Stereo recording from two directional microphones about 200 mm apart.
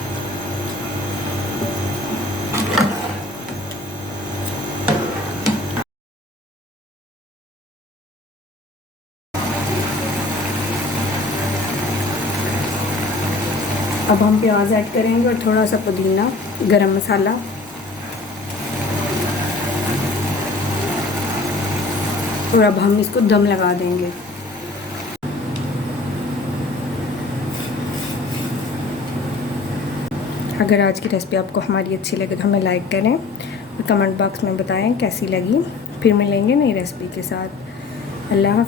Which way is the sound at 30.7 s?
60° left (ahead or behind).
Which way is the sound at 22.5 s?
45° left (ahead or behind).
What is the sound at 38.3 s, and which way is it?
A woman's voice, 55° left (ahead or behind).